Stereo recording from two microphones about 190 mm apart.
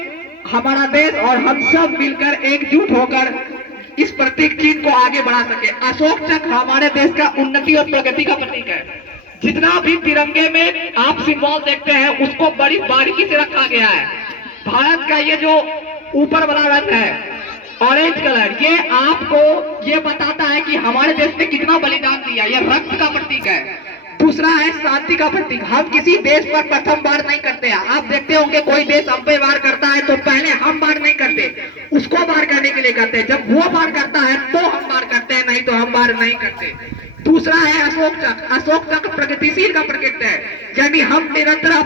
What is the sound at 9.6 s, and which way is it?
A man's voice, 45° left (ahead or behind).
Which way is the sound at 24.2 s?
65° left (ahead or behind).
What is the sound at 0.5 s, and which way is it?
A man's voice, 60° left (ahead or behind).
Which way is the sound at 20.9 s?
50° left (ahead or behind).